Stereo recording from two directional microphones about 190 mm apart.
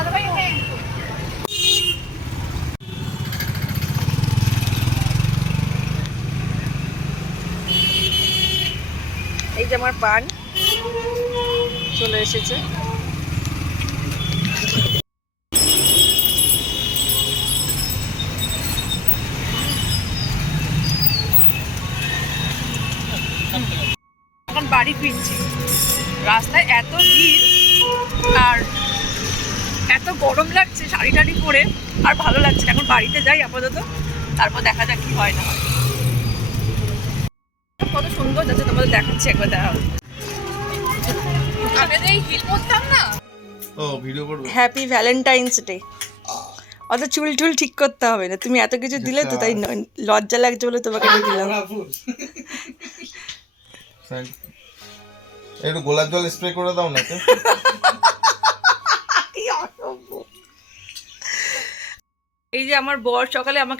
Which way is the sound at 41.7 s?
25° left (ahead or behind).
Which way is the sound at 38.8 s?
Centre (ahead or behind).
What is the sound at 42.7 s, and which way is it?
Music, 25° left (ahead or behind).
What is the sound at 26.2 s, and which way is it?
Speech, centre (ahead or behind).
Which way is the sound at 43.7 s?
Centre (ahead or behind).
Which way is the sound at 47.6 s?
Centre (ahead or behind).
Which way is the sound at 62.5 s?
10° right (ahead or behind).